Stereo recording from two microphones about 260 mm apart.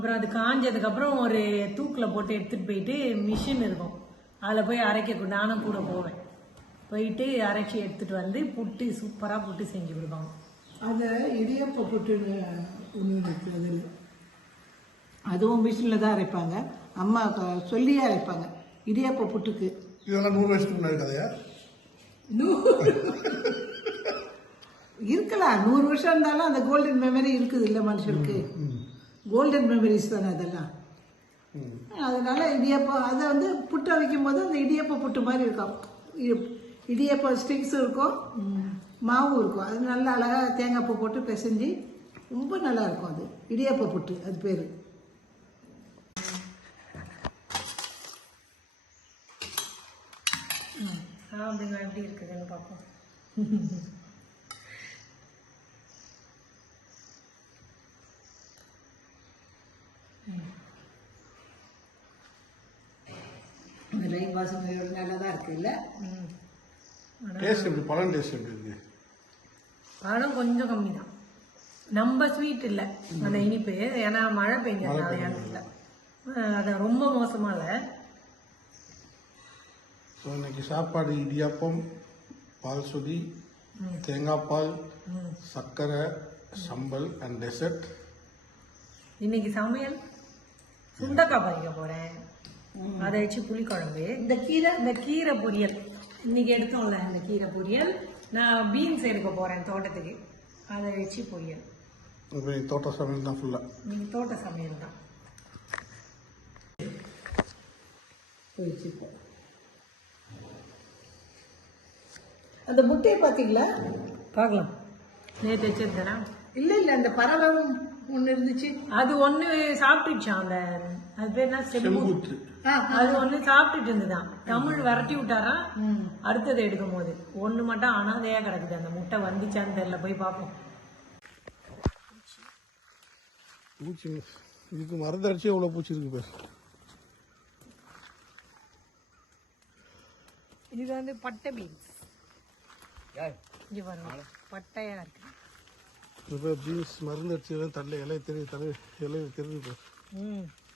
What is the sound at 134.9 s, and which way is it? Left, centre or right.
Speech, centre.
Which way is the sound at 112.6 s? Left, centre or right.
Left.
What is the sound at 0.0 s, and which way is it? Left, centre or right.
Speech, centre.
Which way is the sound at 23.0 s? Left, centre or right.
Centre.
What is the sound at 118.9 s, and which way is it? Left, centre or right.
A woman's voice, centre.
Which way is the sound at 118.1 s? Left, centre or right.
Left.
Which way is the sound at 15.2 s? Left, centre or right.
Centre.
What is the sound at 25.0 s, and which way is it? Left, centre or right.
Speech, centre.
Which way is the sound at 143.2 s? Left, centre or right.
Centre.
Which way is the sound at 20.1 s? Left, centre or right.
Centre.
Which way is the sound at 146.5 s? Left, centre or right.
Centre.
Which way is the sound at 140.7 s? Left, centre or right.
Centre.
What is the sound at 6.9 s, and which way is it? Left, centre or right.
Speech, centre.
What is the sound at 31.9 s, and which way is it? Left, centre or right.
Speech, centre.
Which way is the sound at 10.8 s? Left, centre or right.
Right.